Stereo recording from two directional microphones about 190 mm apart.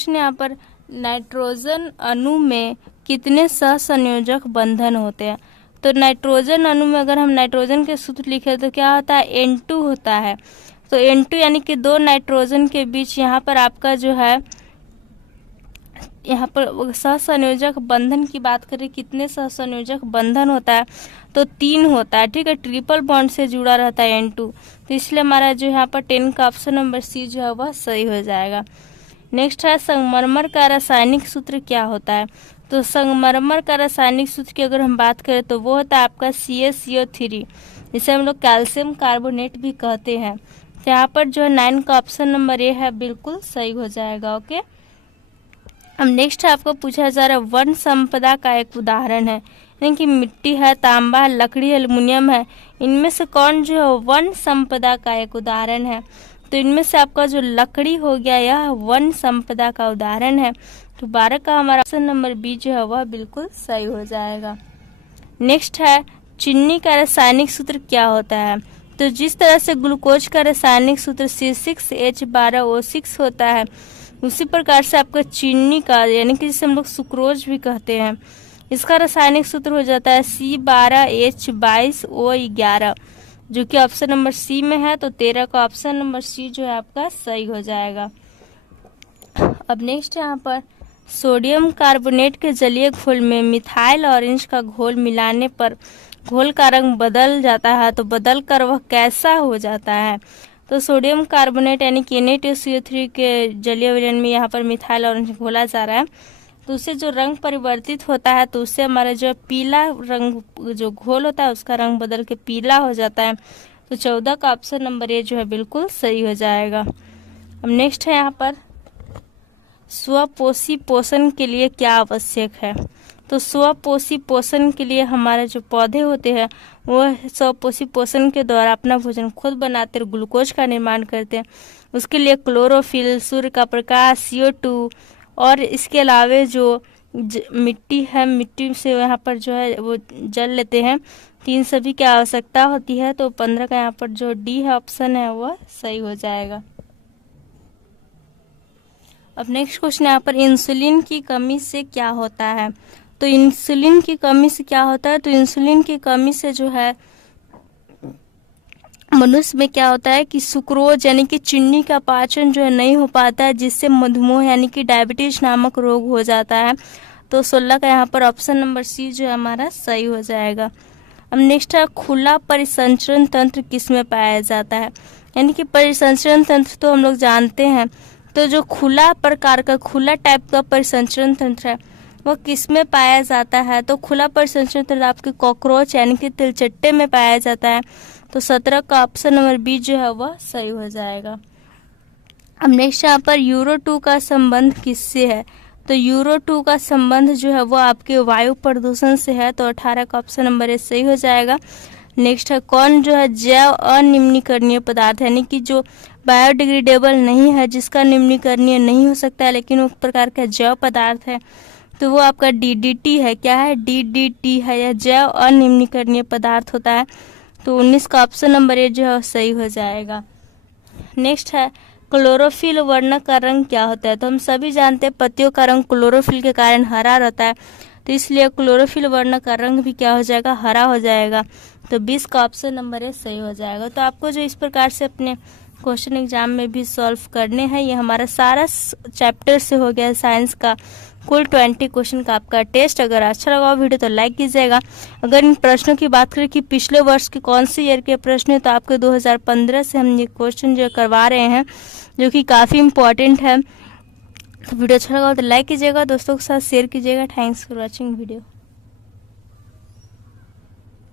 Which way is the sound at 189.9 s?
30° left (ahead or behind).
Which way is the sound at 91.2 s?
40° left (ahead or behind).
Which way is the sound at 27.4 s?
20° left (ahead or behind).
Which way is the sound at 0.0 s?
40° left (ahead or behind).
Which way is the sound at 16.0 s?
40° left (ahead or behind).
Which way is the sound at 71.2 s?
40° left (ahead or behind).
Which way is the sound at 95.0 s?
40° left (ahead or behind).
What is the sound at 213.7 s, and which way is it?
Speech, 45° left (ahead or behind).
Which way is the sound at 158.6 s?
50° left (ahead or behind).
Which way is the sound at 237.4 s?
40° left (ahead or behind).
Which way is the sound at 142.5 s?
35° left (ahead or behind).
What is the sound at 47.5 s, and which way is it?
Speech, 40° left (ahead or behind).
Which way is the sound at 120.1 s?
40° left (ahead or behind).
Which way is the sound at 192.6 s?
45° left (ahead or behind).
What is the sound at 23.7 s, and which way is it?
A woman's voice, 35° left (ahead or behind).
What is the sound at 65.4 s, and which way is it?
Speech, 40° left (ahead or behind).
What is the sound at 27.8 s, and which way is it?
A woman's voice, 40° left (ahead or behind).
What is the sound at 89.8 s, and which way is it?
Speech, 20° left (ahead or behind).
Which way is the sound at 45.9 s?
40° left (ahead or behind).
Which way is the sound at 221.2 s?
35° left (ahead or behind).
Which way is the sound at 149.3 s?
40° left (ahead or behind).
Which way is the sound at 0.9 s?
15° left (ahead or behind).